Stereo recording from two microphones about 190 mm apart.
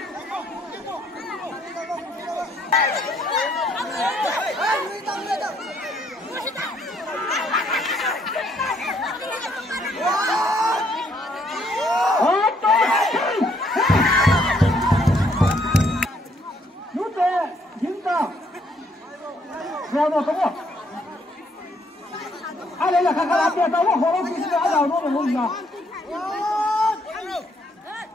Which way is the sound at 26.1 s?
Centre (ahead or behind).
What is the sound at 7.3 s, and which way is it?
Chatter, centre (ahead or behind).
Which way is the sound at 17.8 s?
Centre (ahead or behind).